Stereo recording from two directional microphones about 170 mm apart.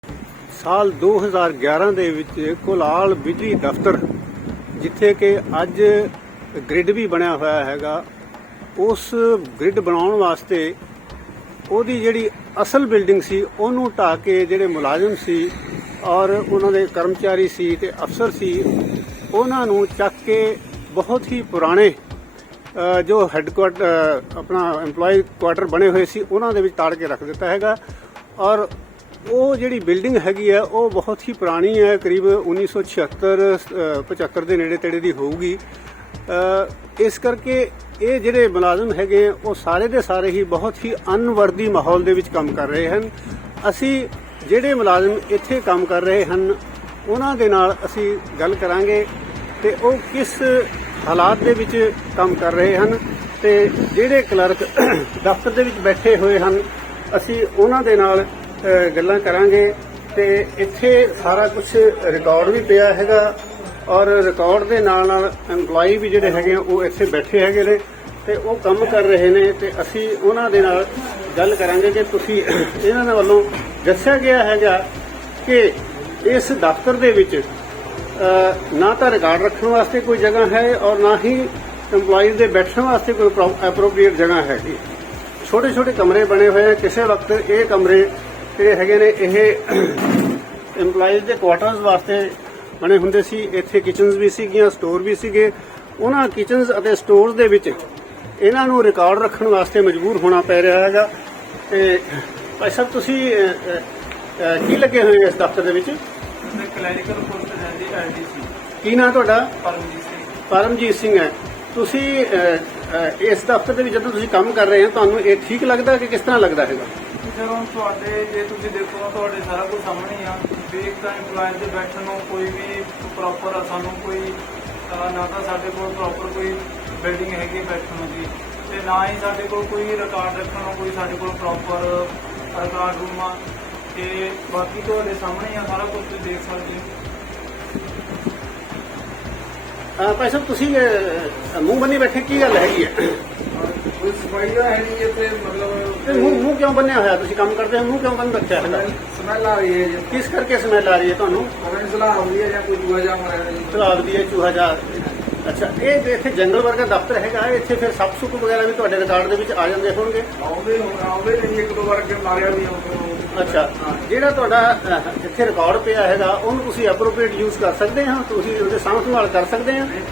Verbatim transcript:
ਸਾਲ ਦੋ ਹਜ਼ਾਰ ਗਿਆਰਾਂ ਦੇ ਵਿੱਚ ਕੁਲਾਲ ਬਿਜਲੀ ਦਫ਼ਤਰ ਜਿੱਥੇ ਕਿ ਅੱਜ ਗ੍ਰਿਡ ਵੀ ਬਣਿਆ ਹੋਇਆ ਹੈਗਾ, ਉਸ ਗ੍ਰਿਡ ਬਣਾਉਣ ਵਾਸਤੇ ਉਹਦੀ ਜਿਹੜੀ ਅਸਲ ਬਿਲਡਿੰਗ ਸੀ ਉਹਨੂੰ ਢਾਹ ਕੇ ਜਿਹੜੇ ਮੁਲਾਜ਼ਮ ਸੀ ਔਰ ਉਹਨਾਂ ਦੇ ਕਰਮਚਾਰੀ ਸੀ ਤੇ ਅਫਸਰ ਸੀ ਉਹਨਾਂ ਨੂੰ ਚੱਕ ਕੇ ਬਹੁਤ ਹੀ ਪੁਰਾਣੇ ਜੋ ਹੈੱਡਕੁਆਟਰ ਆਪਣਾ ਐਮਪਲਾਈ ਕੁਆਟਰ ਬਣੇ ਹੋਏ ਸੀ ਉਹਨਾਂ ਦੇ ਵਿੱਚ ਤਾੜ ਕੇ ਰੱਖ ਦਿੱਤਾ ਹੈਗਾ। ਔਰ ਉਹ ਜਿਹੜੀ ਬਿਲਡਿੰਗ ਹੈਗੀ ਹੈ ਉਹ ਬਹੁਤ ਹੀ ਪੁਰਾਣੀ ਹੈ, ਕਰੀਬ ਉੱਨੀ ਸੌ ਛਿਹੱਤਰ ਪਝੱਤਰ ਦੇ ਨੇੜੇ ਤੇੜੇ ਦੀ ਹੋਊਗੀ। ਇਸ ਕਰਕੇ ਇਹ ਜਿਹੜੇ ਮੁਲਾਜ਼ਮ ਹੈਗੇ ਉਹ ਸਾਰੇ ਦੇ ਸਾਰੇ ਹੀ ਬਹੁਤ ਹੀ ਅਨਵਰਦੀ ਮਾਹੌਲ ਦੇ ਵਿੱਚ ਕੰਮ ਕਰ ਰਹੇ ਹਨ। ਅਸੀਂ ਜਿਹੜੇ ਮੁਲਾਜ਼ਮ ਇੱਥੇ ਕੰਮ ਕਰ ਰਹੇ ਹਨ ਉਹਨਾਂ ਦੇ ਨਾਲ ਅਸੀਂ ਗੱਲ ਕਰਾਂਗੇ ਤੇ ਉਹ ਕਿਸ ਹਾਲਾਤ ਦੇ ਵਿੱਚ ਕੰਮ ਕਰ ਰਹੇ ਹਨ ਤੇ ਜਿਹੜੇ ਕਲਰਕ ਦਫ਼ਤਰ ਦੇ ਵਿੱਚ ਬੈਠੇ ਹੋਏ ਹਨ ਅਸੀਂ ਉਹਨਾਂ ਦੇ ਨਾਲ ਗੱਲਾਂ ਕਰਾਂਗੇ ਤੇ ਇੱਥੇ ਸਾਰਾ ਕੁਝ ਰਿਕਾਰਡ ਵੀ ਪਿਆ ਹੈਗਾ ਔਰ ਰਿਕਾਰਡ ਦੇ ਨਾਲ ਨਾਲ ਐਮਪਲਾਈ ਵੀ ਜਿਹੜੇ ਹੈਗੇ ਉਹ ਇੱਥੇ ਬੈਠੇ ਹੈਗੇ ਨੇ ਤੇ ਉਹ ਕੰਮ ਕਰ ਰਹੇ ਨੇ ਤੇ ਅਸੀਂ ਉਹਨਾਂ ਦੇ ਨਾਲ ਗੱਲ ਕਰਾਂਗੇ ਕਿ ਤੁਸੀਂ ਇਹਨਾਂ ਦੇ ਵੱਲੋਂ ਦੱਸਿਆ ਗਿਆ ਹੈਗਾ ਕਿ ਇਸ ਦਫ਼ਤਰ ਦੇ ਵਿੱਚ ਨਾ ਤਾਂ ਰਿਕਾਰਡ ਰੱਖਣ ਵਾਸਤੇ ਕੋਈ ਜਗ੍ਹਾ ਹੈ ਔਰ ਨਾ ਹੀ ਐਮਪਲਾਈਜ਼ ਦੇ ਬੈਠਣ ਵਾਸਤੇ ਕੋਈ ਐਪਰੋਪਰੀਏਟ ਜਗ੍ਹਾ ਹੈਗੀ। ਛੋਟੇ ਛੋਟੇ ਕਮਰੇ ਬਣੇ ਹੋਏ ਆ, ਕਿਸੇ ਵਕਤ ਇਹ ਕਮਰੇ ਜਿਹੜੇ ਹੈਗੇ ਨੇ ਇਹ ਐਮਪਲਾਈਜ਼ ਦੇ ਕੁਆਟਰਸ ਵਾਸਤੇ ਬਣੇ ਹੁੰਦੇ ਸੀ। ਇੱਥੇ ਕਿਚਨਸ ਵੀ ਸੀਗੀਆਂ, ਸਟੋਰ ਵੀ ਸੀਗੇ। ਉਹਨਾਂ ਕਿਚਨਸ ਅਤੇ ਸਟੋਰਸ ਦੇ ਵਿੱਚ ਇਹਨਾਂ ਨੂੰ ਰਿਕਾਰਡ ਰੱਖਣ ਵਾਸਤੇ ਮਜਬੂਰ ਹੋਣਾ ਪੈ ਰਿਹਾ ਹੈਗਾ। ਤੇ ਭਾਈ ਸਾਹਿਬ ਤੁਸੀਂ ਕੀ ਲੱਗੇ ਹੋਏ ਇਸ ਦਫ਼ਤਰ ਦੇ ਵਿੱਚ? ਕਲੈਰੀਕਲ ਪੋਸਟ ਹੈ ਜੀ, ਐਲਡੀਸੀ। ਕੀ ਨਾਂ ਤੁਹਾਡਾ? ਪਰਮਜੀਤ ਸਿੰਘ। ਪਰਮਜੀਤ ਸਿੰਘ ਹੈ। ਤੁਸੀਂ ਇਸ ਦਫ਼ਤਰ ਦੇ ਵਿੱਚ ਜਦੋਂ ਤੁਸੀਂ ਕੰਮ ਕਰ ਰਹੇ ਹੋ ਤੁਹਾਨੂੰ ਇਹ ਠੀਕ ਲੱਗਦਾ ਕਿ ਕਿਸ ਤਰ੍ਹਾਂ ਲੱਗਦਾ ਹੈਗਾ? ਜਦੋਂ ਤੁਹਾਡੇ ਜੇ ਤੁਸੀਂ ਦੇਖੋ ਤੁਹਾਡੇ ਸਾਰਾ ਕੁਝ ਸਾਹਮਣੇ ਆ, ਇੱਕ ਤਾਂ ਇੰਪਲਾਈਜ਼ ਦੇ ਬੈਠਣ ਨੂੰ ਕੋਈ ਵੀ ਪ੍ਰੋਪਰ ਸਾਨੂੰ ਕੋਈ ਨਾ ਤਾਂ ਸਾਡੇ ਕੋਲ ਪ੍ਰੋਪਰ ਕੋਈ ਬਿਲਡਿੰਗ ਹੈਗੀ ਬੈਠਣ ਦੀ ਤੇ ਨਾ ਹੀ ਸਾਡੇ ਕੋਲ ਕੋਈ ਰਿਕਾਰਡ ਰੱਖਣ ਨੂੰ ਕੋਈ ਸਾਡੇ ਕੋਲ ਪ੍ਰੋਪਰ ਰਿਕਾਰਡ ਰੂਮ ਆ ਤੇ ਬਾਕੀ ਤੁਹਾਡੇ ਸਾਹਮਣੇ ਆ ਸਾਰਾ ਕੁਝ ਤੁਸੀਂ ਦੇਖ ਸਕਦੇ ਹੋ। ਭਾਈ ਸਾਹਿਬ ਤੁਸੀਂ ਮੂੰਹ ਬੰਨੀ ਬੈਠੇ ਕੀ ਗੱਲ ਹੈਗੀ ਹੈ? ਕੋਈ ਸਫਾਈ ਦਾ ਹੈ ਨਹੀਂ ਇੱਥੇ, ਮਤਲਬ ਮੂੰਹ ਕਿਉਂ ਬੰਨਿਆ ਹੋਇਆ? ਤੁਸੀਂ ਕੰਮ ਕਰਦੇ ਹੋ ਮੂੰਹ ਕਿਉਂ ਬੰਨ ਰੱਖਿਆ ਹੈ? ਸਮੈਲ ਆ ਰਹੀ ਹੈ। ਕਿਸ ਕਰਕੇ ਸਮੈਲ ਆ ਰਹੀ ਹੈ ਤੁਹਾਨੂੰ? ਸਲਾਹ ਆਉਂਦੀ ਹੈ ਜਾਂ ਕੋਈ ਚੂਹਾ ਜਾ ਮਾਰਿਆ? ਸਲਾਹ ਆਉਂਦੀ ਹੈ, ਚੂਹਾ ਜਾ। ਅੱਛਾ, ਇਹ ਇੱਥੇ ਜੰਗਲ ਵਰਗਾ ਦਫ਼ਤਰ ਹੈਗਾ, ਇੱਥੇ ਫਿਰ ਸੱਪ ਸੁੱਪ ਵਗੈਰਾ ਵੀ ਤੁਹਾਡੇ ਰਿਕਾਰਡ ਦੇ ਵਿੱਚ ਆ ਜਾਂਦੇ ਹੋਣਗੇ? ਆਉਂਦੇ ਆਉਂਦੇ ਨਹੀਂ, ਇੱਕ ਦੋ ਵਾਰ ਅੱਗੇ ਮਾਰਿਆ ਵੀ ਆਉਂਦੇ। ਅੱਛਾ, ਜਿਹੜਾ ਤੁਹਾਡਾ ਇੱਥੇ ਰਿਕਾਰਡ ਪਿਆ ਹੈਗਾ ਉਹਨੂੰ ਤੁਸੀਂ ਐਪਰੋਪਰੀਏਟ ਯੂਜ਼ ਕਰ ਸਕਦੇ ਹਾਂ? ਤੁਸੀਂ ਉਹਦੇ ਸਾਂਭ ਸੰਭਾਲ ਕਰ ਸਕਦੇ ਹਾਂ?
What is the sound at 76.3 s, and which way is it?
A man's voice, 5° right (ahead or behind).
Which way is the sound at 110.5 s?
5° right (ahead or behind).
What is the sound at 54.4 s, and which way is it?
Speech, 15° right (ahead or behind).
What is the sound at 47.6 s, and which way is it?
Speech, centre (ahead or behind).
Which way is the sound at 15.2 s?
85° right.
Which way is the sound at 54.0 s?
5° right (ahead or behind).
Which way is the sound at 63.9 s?
10° right (ahead or behind).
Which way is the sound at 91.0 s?
10° right (ahead or behind).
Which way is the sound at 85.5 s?
5° right (ahead or behind).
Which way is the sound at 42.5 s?
5° right (ahead or behind).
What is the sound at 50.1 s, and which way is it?
Speech, centre (ahead or behind).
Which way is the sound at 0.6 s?
Centre (ahead or behind).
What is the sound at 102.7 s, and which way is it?
A man's voice, 10° right (ahead or behind).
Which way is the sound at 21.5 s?
Centre (ahead or behind).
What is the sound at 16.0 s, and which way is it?
Speech, centre (ahead or behind).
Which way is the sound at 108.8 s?
5° right (ahead or behind).